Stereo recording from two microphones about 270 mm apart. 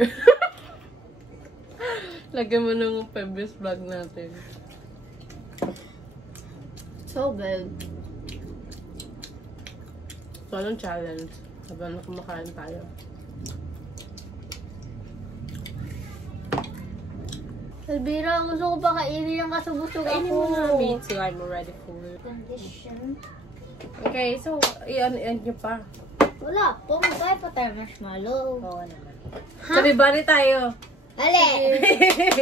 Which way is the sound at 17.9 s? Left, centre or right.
Centre.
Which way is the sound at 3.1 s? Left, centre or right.
Centre.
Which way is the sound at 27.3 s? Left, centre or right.
Centre.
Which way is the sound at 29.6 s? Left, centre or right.
Centre.